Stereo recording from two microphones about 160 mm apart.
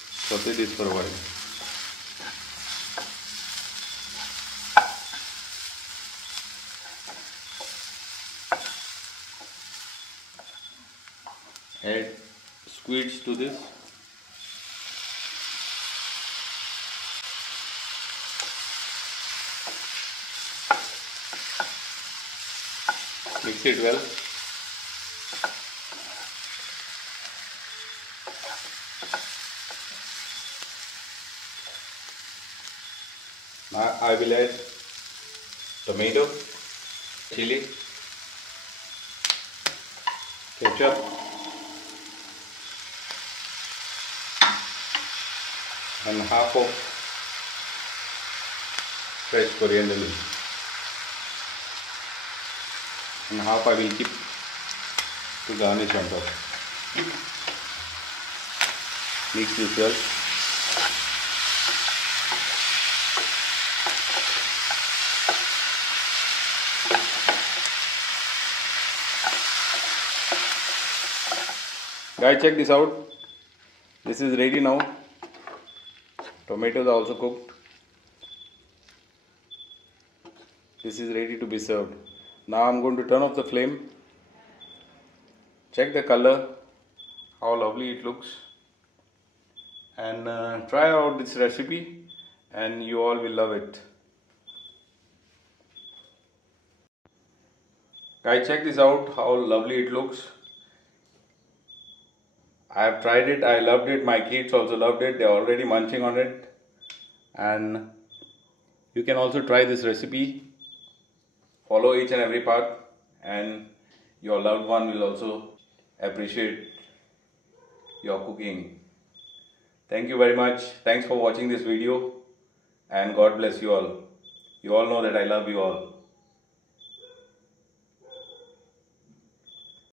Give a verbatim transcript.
sauté this for a while. Add squids to this. Mix it well. Now I will add tomato, chili, ketchup, and half of fresh coriander leaves. And half I will keep to garnish on top. Mix this well. Guys, check this out. This is ready now. Tomatoes are also cooked. This is ready to be served. Now I am going to turn off the flame. Check the color, how lovely it looks, and uh, try out this recipe and you all will love it. Guys, check this out, how lovely it looks. I have tried it, I loved it, my kids also loved it, they are already munching on it. And you can also try this recipe. Follow each and every part, and your loved one will also appreciate your cooking. Thank you very much. Thanks for watching this video, and God bless you all. You all know that I love you all.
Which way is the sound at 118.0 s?
10° right (ahead or behind).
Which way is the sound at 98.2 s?
20° right (ahead or behind).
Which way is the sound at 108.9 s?
10° right (ahead or behind).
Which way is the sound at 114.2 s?
10° right (ahead or behind).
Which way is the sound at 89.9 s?
Centre (ahead or behind).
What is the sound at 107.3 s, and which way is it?
A man's voice, 15° right (ahead or behind).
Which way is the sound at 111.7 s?
15° right (ahead or behind).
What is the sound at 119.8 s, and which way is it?
A man's voice, 15° right (ahead or behind).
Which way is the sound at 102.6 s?
20° right (ahead or behind).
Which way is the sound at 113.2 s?
15° right (ahead or behind).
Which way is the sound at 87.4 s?
10° left (ahead or behind).